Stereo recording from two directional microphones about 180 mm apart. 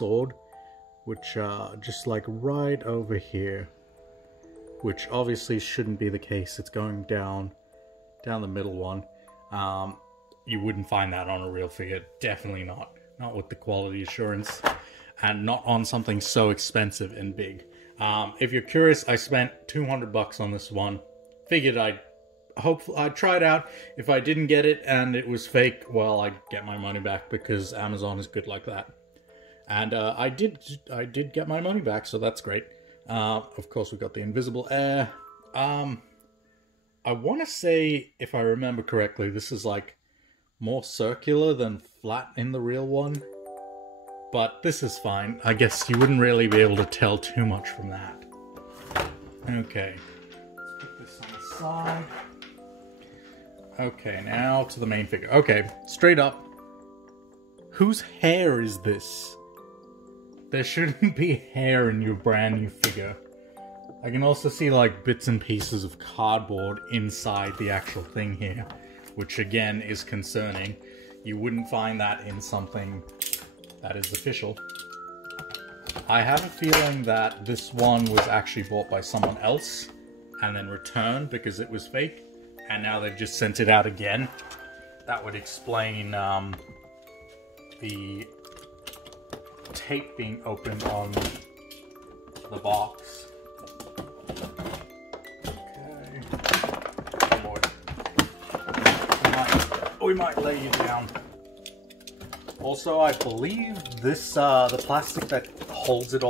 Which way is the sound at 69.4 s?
55° right (ahead or behind).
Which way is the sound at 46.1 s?
50° right (ahead or behind).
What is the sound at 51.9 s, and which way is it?
Speech, centre (ahead or behind).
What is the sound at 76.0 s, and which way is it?
Speech, 60° right (ahead or behind).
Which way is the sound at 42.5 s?
25° right (ahead or behind).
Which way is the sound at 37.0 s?
50° right (ahead or behind).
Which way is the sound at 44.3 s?
35° right (ahead or behind).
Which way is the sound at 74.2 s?
60° right (ahead or behind).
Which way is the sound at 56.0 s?
65° right (ahead or behind).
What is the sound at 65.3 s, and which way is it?
Speech, 40° right (ahead or behind).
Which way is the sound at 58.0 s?
40° right (ahead or behind).